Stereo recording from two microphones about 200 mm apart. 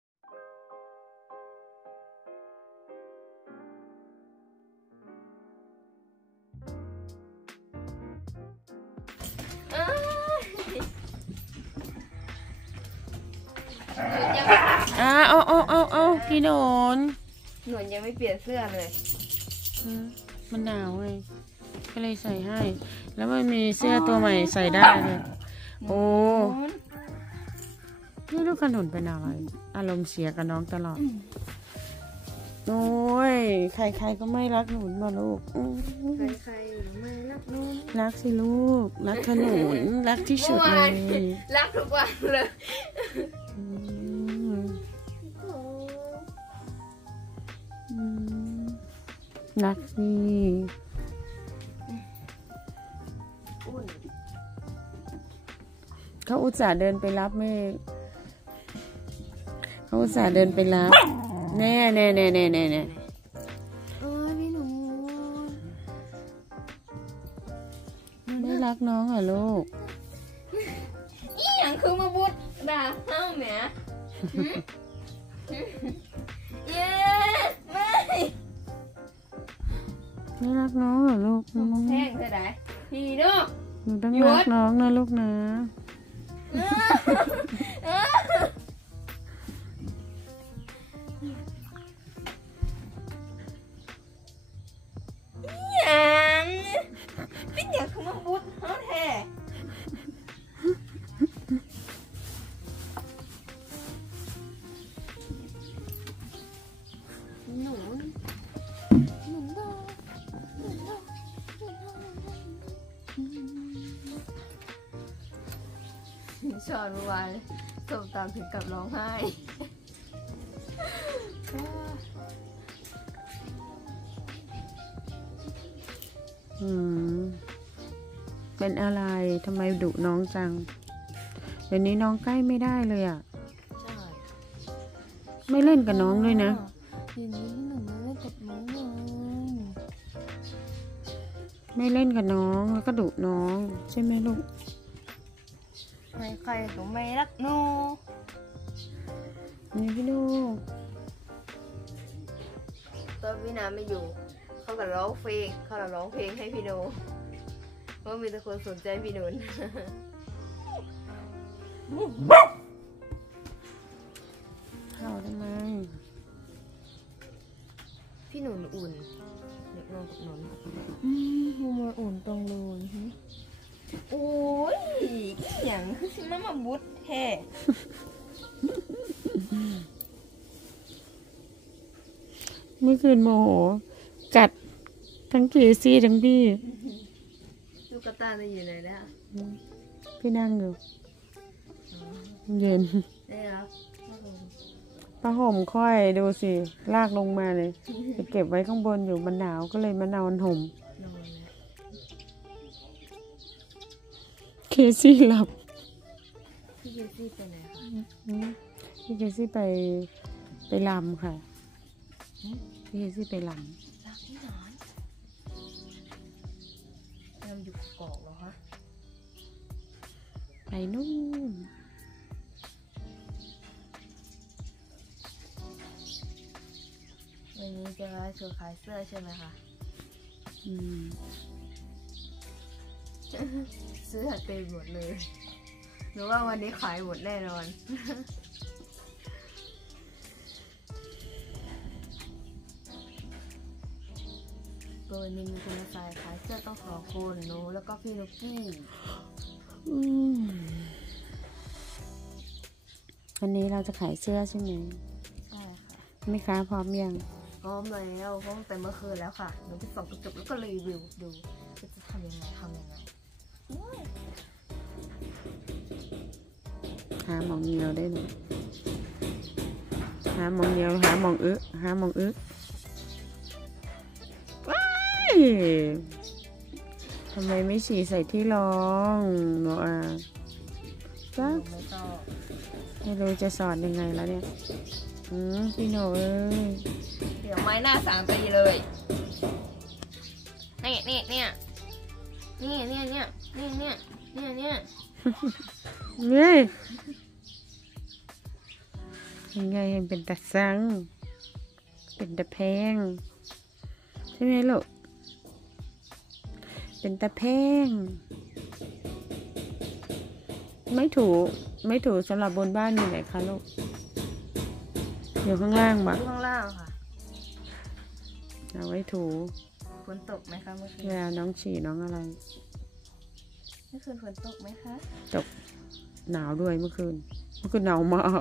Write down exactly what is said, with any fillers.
อ่าเอาเอาเอาเอาพี่หนนหนนยังไม่เปลี่ยนเสื้อเลยมันหนาวไงก็เลยใส่ให้แล้วมันมีเสื้อตัวใหม่ใส่ได้เลยโอ้นี่ลูกขนุนเป็นอะไรอารมณ์เสียกับน้องตลอดโอ้ยใครๆก็ไม่รักหนุนมาลูกใครๆไม่รักหนุนรักสิลูกรักขนุนรักที่สุดเลยรักทุกวันเลยรักสิเขาอุตส่าห์เดินไปรับแม่เขาอุตส่าห์เดินไปรับแน่แน่แน่แน่แน่แน่เอ้ยพี่หนูไม่รักน้องเหรอลูกอีหยังคือมาบุดด่าเฮ้าแหมเย้ไม่ไม่รักน้องเหรอลูกแห้งเท่าไหร่พี่ลูกหนูต้องรักน้องนะลูกนะยังเป็นอย่างคือมาบุดเขาแท้หนูหนูโตหนูโตชอนเมื่อวานส่งตามถึงกับร้องไห้อืมเป็นอะไรทำไมดุน้องจังเดี๋ยวนี้น้องใกล้ไม่ได้เลยอ่ะใช่ไม่เล่นกับน้องด้วยนะเดี๋ยวนี้หนูไม่เล่นกับน้องเลยไม่เล่นกับน้องแล้วก็ดุน้องใช่ไหมลูกใครๆก็ไม่รักหนูนี่พี่ดูตอนพี่น้ำไม่อยู่เขาก็ร้องเพลงเขาก็ร้องเพลงให้พี่โนว่ามีแต่คนสนใจพี่นุนเข้าได้ไหมพี่หนุนอุ่นเด็กนอนกับหนุนอืมทำไมอุ่นตรงเลยโอ้ยอย่างคือสิมามาบุดแท้ เมื่อคืนโมโหกัดทั้งเคซี่ทั้งพี่ตุ๊กตาจะอยู่ไหนเนี่ยพี่นั่งอยู่เย็นผ้าห่มค่อยดูสิลากลงมาเลยไปเก็บไว้ข้างบนอยู่มันหนาวก็เลยมานอนห่มเคซี่หลับพี่เคซี่ไปไหนคะพี่เคซี่ไปไปลำค่ะพี่เคซี่ไปลำลำที่นอนลำอยู่เกาะเหรอคะไปนู่นวันนี้จะมาโชว์ขายเสื้อใช่ไหมคะอืมเสื้อเต็มหมดเลยหรือว่าวันนี้ขายหมดแน่นอนโดยมีคุณมาใส่ขายเสื้อต้องสองคนหนูแล้วก็พี่นุกกี้วันนี้เราจะขายเสื้อใช่ไหมใช่ค่ะไม่ค้าพร้อมยังพร้อมแล้วพร้อมแต่เมื่อคืนแล้วค่ะหนูไปส่องกระจกแล้วก็รีวิวดูว่าจะทำยังไงทำยังไงหามองเดียวได้เลยหามองเดียวหามองอึหามองอึทำไมไม่ฉี่ใส่ที่รองหนูอ่ะจ้าไม่รู้จะสอนยังไงแล้วเนี่ยอืมพี่หนูเอ้ยเดี๋ยวไม้หน้าสามปีเลยนี่นี่เนี่ยนี่เนี่ยเนี่ยนี่เนี่ยเนี่ยเนี่ยนี่ยังไงยังเป็นตะซังเป็นตะแพงใช่ไหมลูกเป็นตะแพงไม่ถูไม่ถูสำหรับบนบ้านมีไหนคะลูกอยู่ข้างล่างปะข้างล่างค่ะเอาไว้ถูฝนตกไหมคะเมื่อคืนแล้วน้องฉี่น้องอะไรเมื่อคืนฝนตกไหมคะตกหนาวด้วยเมื่อคืนเมื่อคืนหนาวมาก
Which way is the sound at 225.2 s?
Centre (ahead or behind).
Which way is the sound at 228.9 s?
Centre (ahead or behind).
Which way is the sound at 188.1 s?
60° left (ahead or behind).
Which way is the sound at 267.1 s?
15° right (ahead or behind).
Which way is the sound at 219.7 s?
Centre (ahead or behind).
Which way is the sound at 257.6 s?
15° left (ahead or behind).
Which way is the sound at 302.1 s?
5° right (ahead or behind).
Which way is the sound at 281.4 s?
15° right (ahead or behind).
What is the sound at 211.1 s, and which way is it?
Speech, 5° right (ahead or behind).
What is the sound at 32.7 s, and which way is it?
Speech, 20° right (ahead or behind).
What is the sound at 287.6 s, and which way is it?
Speech, 25° left (ahead or behind).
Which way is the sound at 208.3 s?
5° right (ahead or behind).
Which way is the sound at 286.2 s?
20° right (ahead or behind).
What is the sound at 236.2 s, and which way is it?
Speech, 15° left (ahead or behind).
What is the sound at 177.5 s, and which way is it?
Speech, 15° right (ahead or behind).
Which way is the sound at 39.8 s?
30° right (ahead or behind).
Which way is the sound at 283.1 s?
15° right (ahead or behind).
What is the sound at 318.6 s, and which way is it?
Speech, 5° right (ahead or behind).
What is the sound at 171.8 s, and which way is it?
Speech, 25° left (ahead or behind).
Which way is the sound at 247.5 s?
20° left (ahead or behind).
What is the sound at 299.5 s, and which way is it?
A woman's voice, 10° right (ahead or behind).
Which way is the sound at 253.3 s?
15° right (ahead or behind).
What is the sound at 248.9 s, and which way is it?
Music, 25° right (ahead or behind).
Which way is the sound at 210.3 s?
15° right (ahead or behind).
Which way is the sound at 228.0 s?
20° right (ahead or behind).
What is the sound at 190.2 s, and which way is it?
Speech, 15° right (ahead or behind).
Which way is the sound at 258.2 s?
15° left (ahead or behind).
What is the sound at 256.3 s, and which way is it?
Speech, 10° right (ahead or behind).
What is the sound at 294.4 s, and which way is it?
Speech, 20° right (ahead or behind).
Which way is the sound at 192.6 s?
20° right (ahead or behind).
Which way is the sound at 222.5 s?
Centre (ahead or behind).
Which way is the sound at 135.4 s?
5° right (ahead or behind).